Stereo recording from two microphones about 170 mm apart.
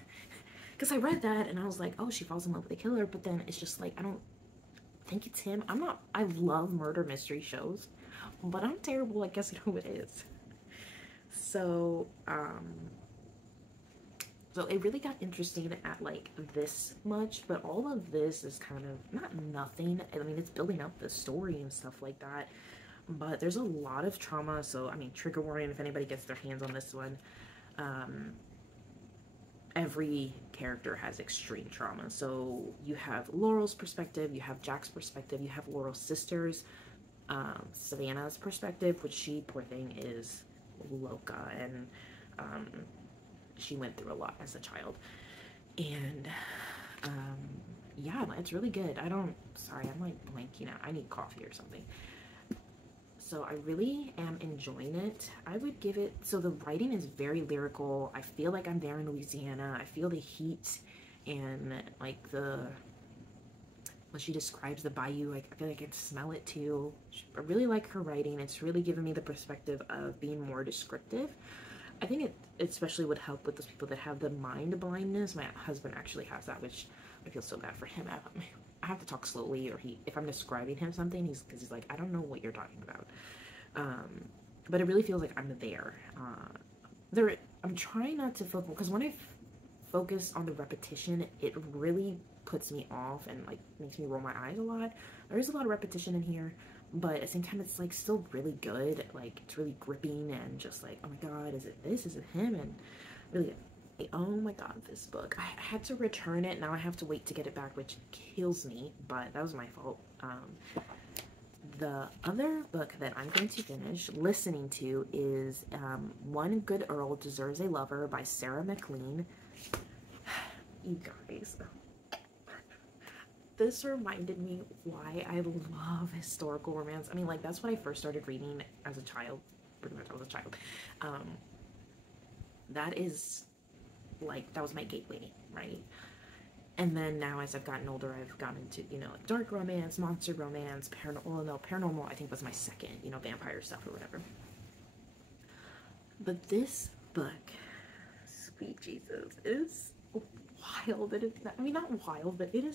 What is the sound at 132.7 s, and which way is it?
Speech, 5° right (ahead or behind).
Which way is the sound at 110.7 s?
35° right (ahead or behind).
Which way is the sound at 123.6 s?
Centre (ahead or behind).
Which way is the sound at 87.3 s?
10° right (ahead or behind).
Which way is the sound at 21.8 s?
5° right (ahead or behind).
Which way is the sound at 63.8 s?
5° right (ahead or behind).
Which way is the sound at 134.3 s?
5° right (ahead or behind).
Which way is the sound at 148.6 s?
10° right (ahead or behind).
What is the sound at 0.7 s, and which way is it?
Speech, centre (ahead or behind).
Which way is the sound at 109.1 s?
10° right (ahead or behind).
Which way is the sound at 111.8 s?
10° right (ahead or behind).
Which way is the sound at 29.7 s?
5° right (ahead or behind).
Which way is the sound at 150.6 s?
5° right (ahead or behind).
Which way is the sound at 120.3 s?
Centre (ahead or behind).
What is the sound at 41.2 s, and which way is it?
Speech, 10° right (ahead or behind).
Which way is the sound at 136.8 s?
5° right (ahead or behind).